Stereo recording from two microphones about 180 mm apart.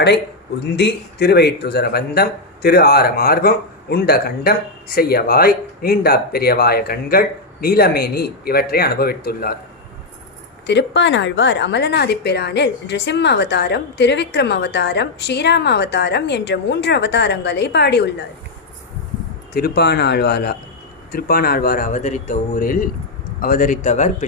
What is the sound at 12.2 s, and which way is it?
A woman's voice, 65° left (ahead or behind).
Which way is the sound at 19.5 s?
55° left (ahead or behind).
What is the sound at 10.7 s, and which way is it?
Speech, 75° left (ahead or behind).